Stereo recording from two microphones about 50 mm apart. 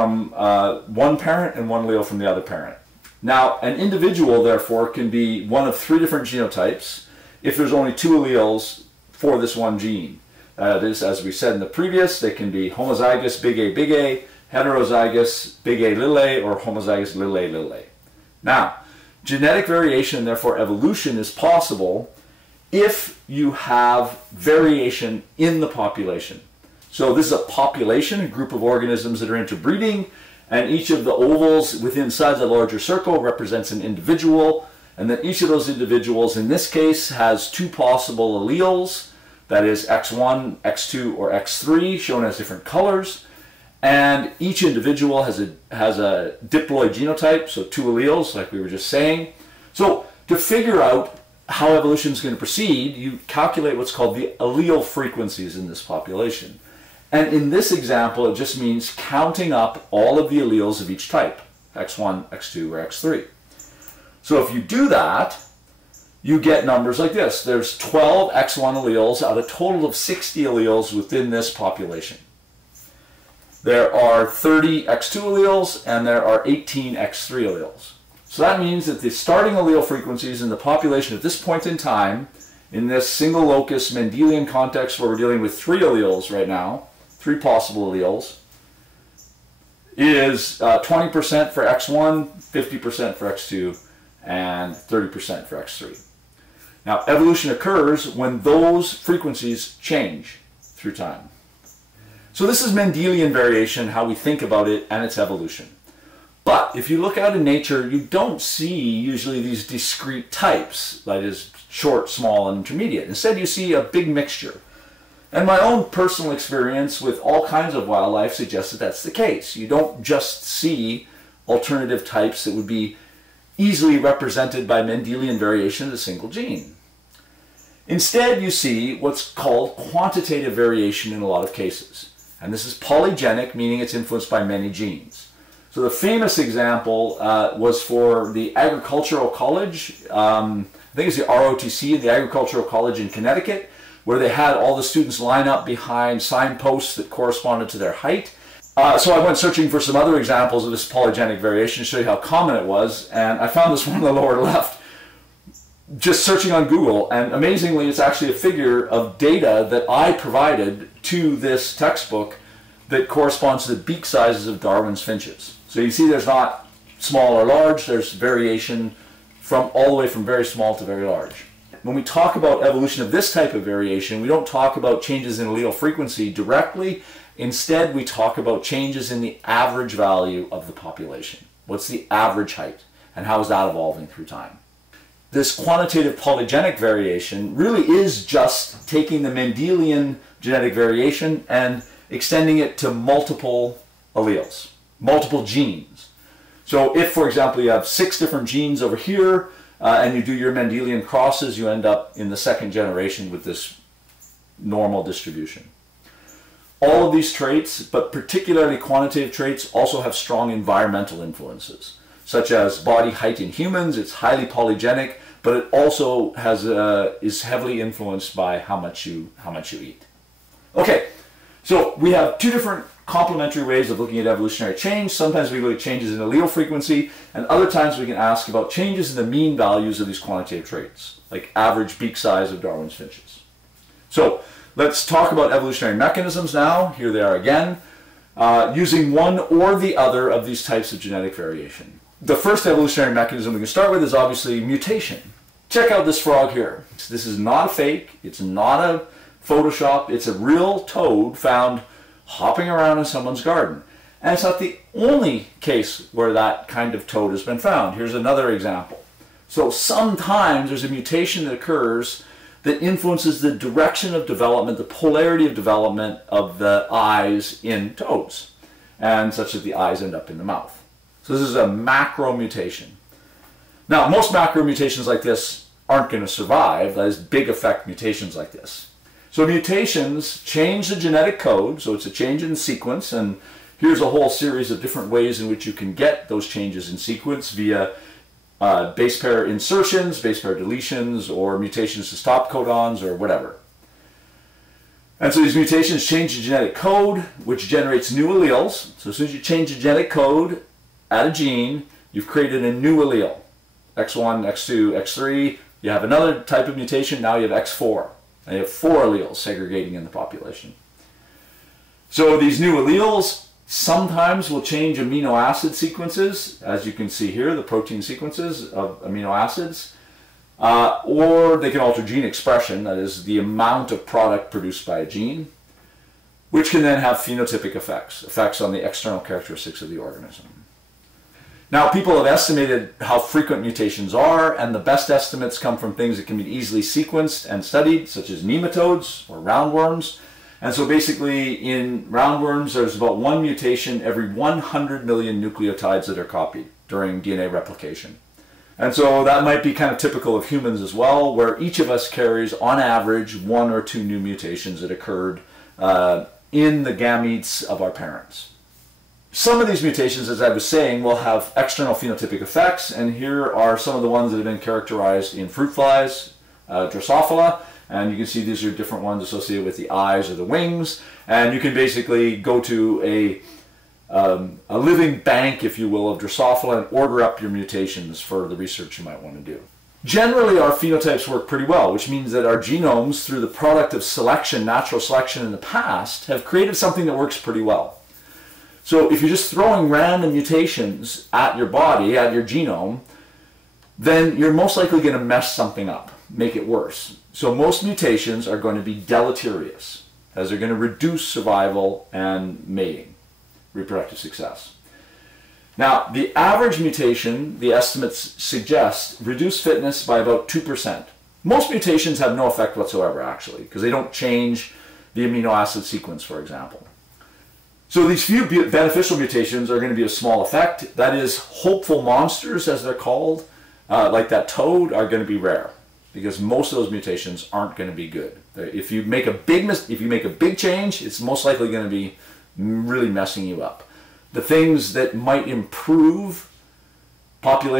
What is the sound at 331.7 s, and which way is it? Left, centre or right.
Speech, centre.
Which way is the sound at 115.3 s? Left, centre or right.
Centre.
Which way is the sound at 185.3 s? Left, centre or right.
Centre.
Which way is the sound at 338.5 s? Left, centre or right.
Centre.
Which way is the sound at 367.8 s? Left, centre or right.
Centre.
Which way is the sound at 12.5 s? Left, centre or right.
Centre.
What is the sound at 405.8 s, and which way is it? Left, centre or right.
Speech, centre.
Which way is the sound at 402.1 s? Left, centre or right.
Centre.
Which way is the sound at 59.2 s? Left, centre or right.
Centre.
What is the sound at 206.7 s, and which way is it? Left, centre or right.
Speech, centre.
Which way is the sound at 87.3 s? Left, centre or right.
Centre.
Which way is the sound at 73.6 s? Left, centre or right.
Centre.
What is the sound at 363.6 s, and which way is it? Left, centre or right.
Speech, centre.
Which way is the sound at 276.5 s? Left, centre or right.
Centre.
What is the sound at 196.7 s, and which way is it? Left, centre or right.
Speech, centre.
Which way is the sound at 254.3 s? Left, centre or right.
Centre.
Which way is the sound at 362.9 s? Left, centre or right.
Centre.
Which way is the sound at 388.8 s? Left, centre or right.
Centre.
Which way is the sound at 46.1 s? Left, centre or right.
Centre.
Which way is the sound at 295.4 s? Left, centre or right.
Centre.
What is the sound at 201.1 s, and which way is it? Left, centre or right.
Speech, centre.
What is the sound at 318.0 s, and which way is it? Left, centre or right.
Speech, centre.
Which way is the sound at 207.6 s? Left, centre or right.
Centre.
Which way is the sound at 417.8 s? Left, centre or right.
Centre.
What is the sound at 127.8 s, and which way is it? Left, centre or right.
Speech, centre.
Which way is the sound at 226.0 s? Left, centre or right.
Centre.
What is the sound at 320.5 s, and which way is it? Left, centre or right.
Speech, centre.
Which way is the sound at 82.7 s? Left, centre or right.
Centre.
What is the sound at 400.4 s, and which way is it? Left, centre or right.
Speech, centre.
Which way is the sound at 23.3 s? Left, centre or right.
Centre.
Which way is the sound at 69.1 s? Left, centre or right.
Centre.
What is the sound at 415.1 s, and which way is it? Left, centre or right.
Speech, centre.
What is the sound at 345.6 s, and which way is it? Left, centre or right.
Speech, centre.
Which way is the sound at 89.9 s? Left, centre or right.
Centre.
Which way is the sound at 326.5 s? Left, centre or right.
Centre.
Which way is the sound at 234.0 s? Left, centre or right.
Centre.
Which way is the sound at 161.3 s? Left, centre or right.
Centre.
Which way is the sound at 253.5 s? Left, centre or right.
Centre.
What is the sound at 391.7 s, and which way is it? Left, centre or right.
Speech, centre.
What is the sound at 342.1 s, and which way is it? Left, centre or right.
Speech, centre.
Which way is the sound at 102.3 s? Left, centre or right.
Centre.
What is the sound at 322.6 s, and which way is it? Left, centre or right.
Speech, centre.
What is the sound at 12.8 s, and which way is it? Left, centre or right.
A man's voice, centre.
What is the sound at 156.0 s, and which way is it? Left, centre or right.
Speech, centre.